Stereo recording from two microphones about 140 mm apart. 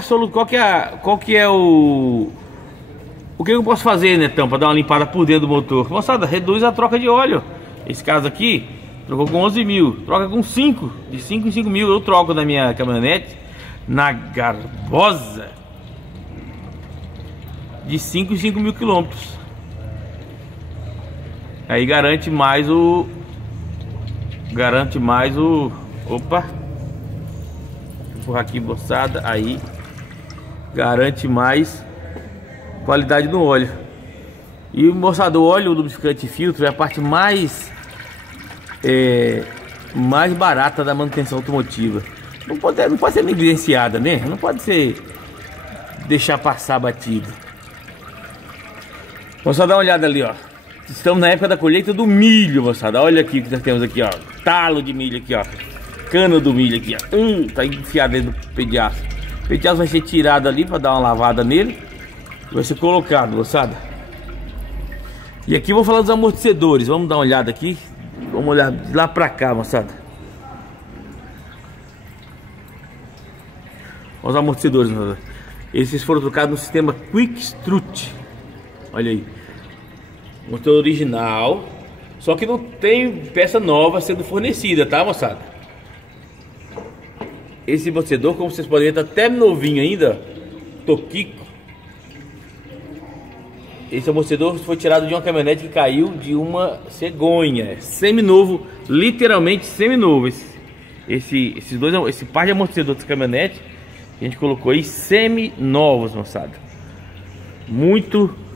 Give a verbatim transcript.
Absoluto, qual que é, qual que é o... O que eu posso fazer, Netão, para dar uma limpada por dentro do motor? Moçada, reduz a troca de óleo. Esse caso aqui, trocou com onze mil, troca com cinco, de cinco em cinco mil. Eu troco na minha caminhonete, na Garbosa, de cinco em cinco mil quilômetros. Aí garante mais o... Garante mais o... Opa! Empurrar aqui, moçada, aí garante mais qualidade no óleo. E moçada, o óleo, o lubrificante filtro é a parte mais é, mais barata da manutenção automotiva. Não pode, não pode ser negligenciada, né? Não pode ser deixar passar batido. Vamos só dar uma olhada ali, ó. Estamos na época da colheita do milho, moçada. Olha aqui o que nós temos aqui, ó. Talo de milho aqui, ó. Cano do milho aqui, ó. Hum, tá enfiado dentro do pé de aço. O pé de aço vai ser tirado ali para dar uma lavada nele. Vai ser colocado, moçada. E aqui eu vou falar dos amortecedores. Vamos dar uma olhada aqui. Vamos olhar de lá pra cá, moçada. Os amortecedores, moçada. Esses foram trocados no sistema Quick Strut. Olha aí. Motor original. Só que não tem peça nova sendo fornecida, tá, moçada? Esse amortecedor, como vocês podem ver, tá até novinho ainda. Toquico. Esse amortecedor foi tirado de uma caminhonete que caiu de uma cegonha. Semi-novo, literalmente semi-novo. Esse, esse, esses dois, esse par de amortecedor dessa caminhonete, a gente colocou aí semi-novos, moçada. Muito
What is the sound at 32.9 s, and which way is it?
Speech, 15° left (ahead or behind).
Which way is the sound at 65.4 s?
25° left (ahead or behind).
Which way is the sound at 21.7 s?
10° right (ahead or behind).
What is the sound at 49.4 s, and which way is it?
Speech, 15° left (ahead or behind).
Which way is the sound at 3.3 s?
10° left (ahead or behind).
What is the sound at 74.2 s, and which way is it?
A man's voice, 15° left (ahead or behind).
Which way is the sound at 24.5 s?
10° right (ahead or behind).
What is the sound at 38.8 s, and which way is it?
Speech, 15° left (ahead or behind).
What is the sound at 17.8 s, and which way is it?
A man's voice, 15° right (ahead or behind).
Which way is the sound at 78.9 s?
10° left (ahead or behind).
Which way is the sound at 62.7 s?
40° left (ahead or behind).